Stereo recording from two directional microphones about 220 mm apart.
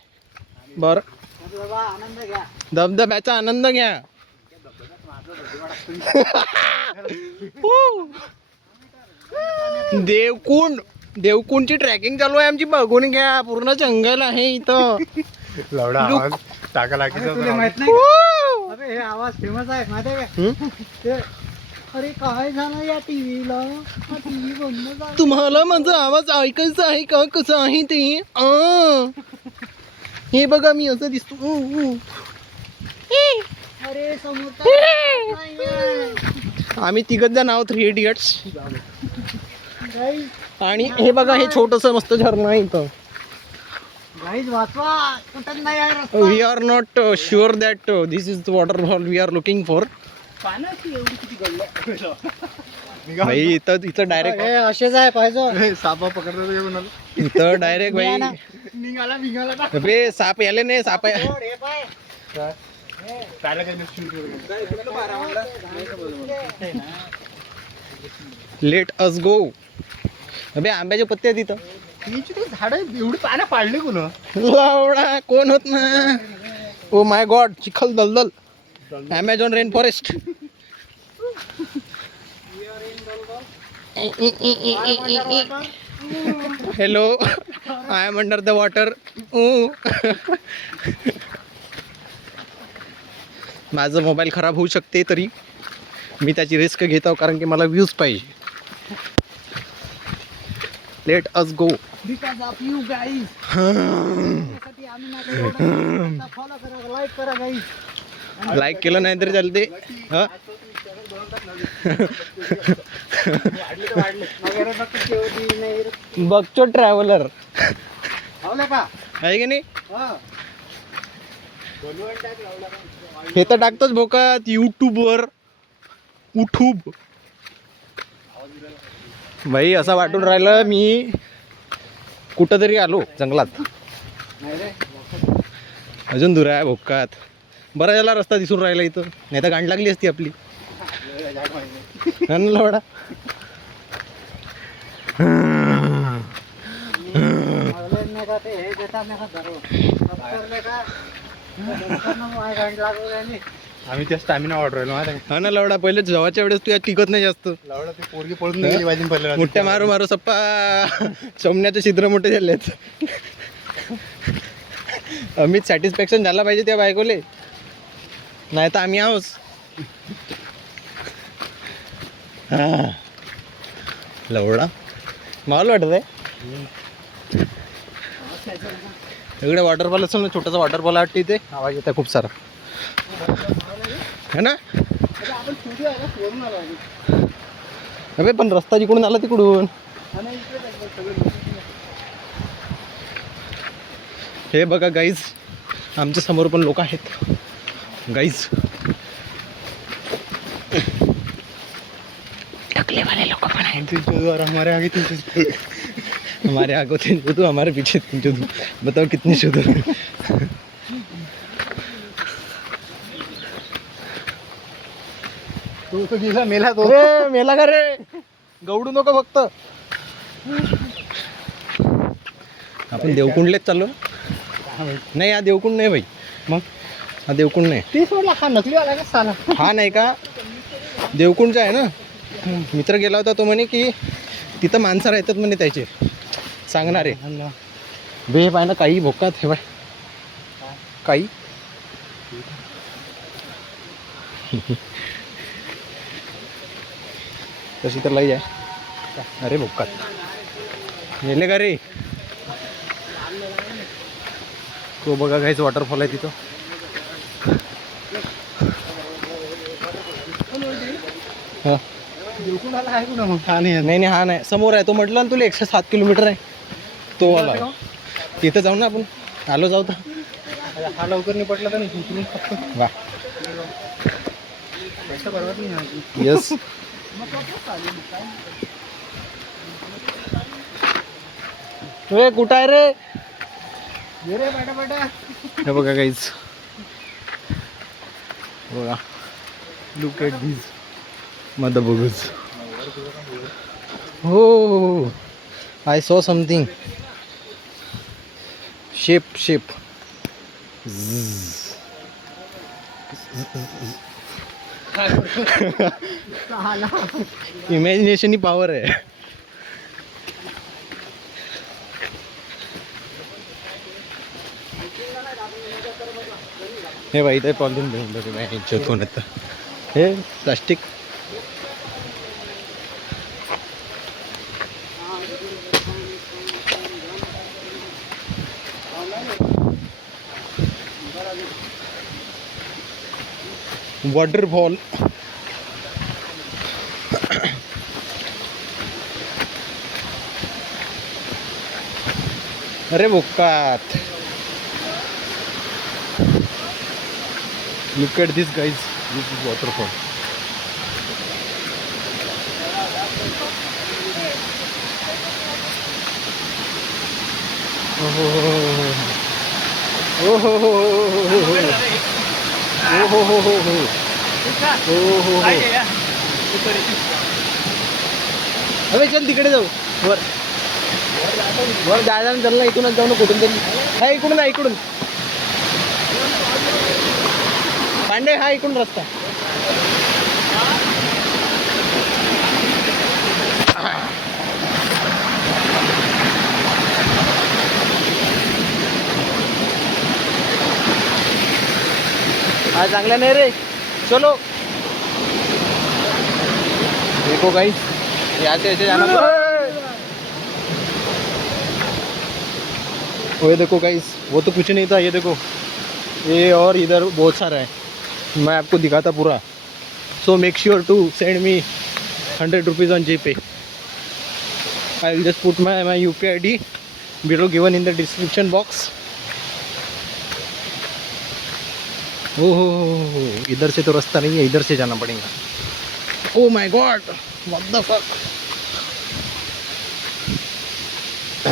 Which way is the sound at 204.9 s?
25° right (ahead or behind).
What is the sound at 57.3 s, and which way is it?
Speech, 45° right (ahead or behind).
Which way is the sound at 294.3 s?
15° right (ahead or behind).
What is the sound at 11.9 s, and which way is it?
Speech, 5° right (ahead or behind).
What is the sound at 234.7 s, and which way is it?
Speech, 40° right (ahead or behind).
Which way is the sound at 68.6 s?
35° right (ahead or behind).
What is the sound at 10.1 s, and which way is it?
Speech, 30° right (ahead or behind).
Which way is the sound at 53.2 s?
35° right (ahead or behind).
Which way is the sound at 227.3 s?
45° right (ahead or behind).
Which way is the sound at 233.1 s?
55° right (ahead or behind).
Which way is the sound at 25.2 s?
25° right (ahead or behind).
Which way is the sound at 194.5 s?
45° right (ahead or behind).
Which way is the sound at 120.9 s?
50° left (ahead or behind).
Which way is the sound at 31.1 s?
5° right (ahead or behind).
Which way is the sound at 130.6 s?
30° right (ahead or behind).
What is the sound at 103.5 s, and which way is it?
Groan, 45° right (ahead or behind).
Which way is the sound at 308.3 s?
65° right (ahead or behind).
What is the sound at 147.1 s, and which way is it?
Grunt, 40° right (ahead or behind).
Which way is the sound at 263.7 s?
30° right (ahead or behind).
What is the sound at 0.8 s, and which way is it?
Speech, 30° right (ahead or behind).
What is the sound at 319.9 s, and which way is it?
Speech, 40° right (ahead or behind).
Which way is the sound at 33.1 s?
Centre (ahead or behind).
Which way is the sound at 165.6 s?
30° right (ahead or behind).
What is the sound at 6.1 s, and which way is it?
Speech, 25° right (ahead or behind).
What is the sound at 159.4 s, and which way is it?
Speech, 35° right (ahead or behind).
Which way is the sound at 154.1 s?
5° right (ahead or behind).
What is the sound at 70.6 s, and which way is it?
Speech, 45° right (ahead or behind).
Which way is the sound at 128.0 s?
50° left (ahead or behind).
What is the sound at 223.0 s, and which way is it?
Speech, 55° right (ahead or behind).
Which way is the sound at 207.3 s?
30° right (ahead or behind).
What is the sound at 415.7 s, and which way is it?
Speech, 25° right (ahead or behind).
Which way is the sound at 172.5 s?
35° right (ahead or behind).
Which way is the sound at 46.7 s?
40° right (ahead or behind).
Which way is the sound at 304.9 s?
25° right (ahead or behind).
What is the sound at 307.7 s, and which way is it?
Speech, 30° right (ahead or behind).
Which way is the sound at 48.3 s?
40° right (ahead or behind).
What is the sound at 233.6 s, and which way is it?
Speech, 25° right (ahead or behind).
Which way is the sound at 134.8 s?
45° left (ahead or behind).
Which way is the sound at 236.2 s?
30° right (ahead or behind).